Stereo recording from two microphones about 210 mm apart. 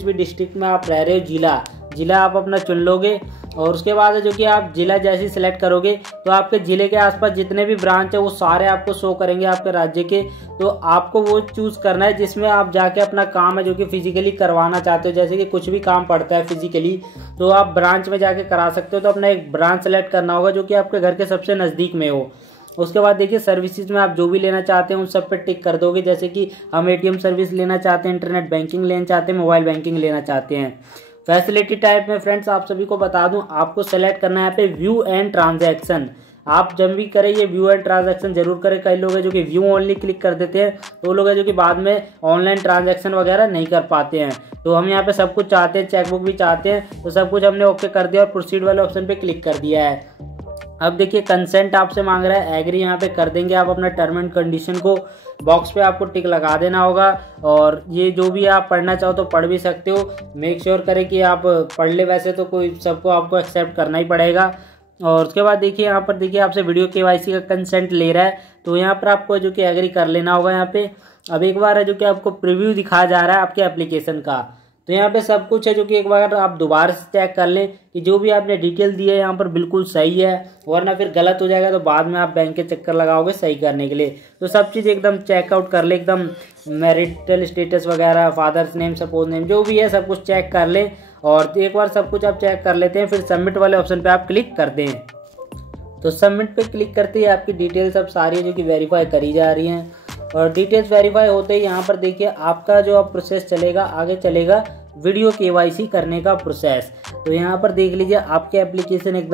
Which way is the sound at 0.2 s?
25° right (ahead or behind).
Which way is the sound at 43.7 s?
10° right (ahead or behind).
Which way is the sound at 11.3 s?
15° right (ahead or behind).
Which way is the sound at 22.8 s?
15° right (ahead or behind).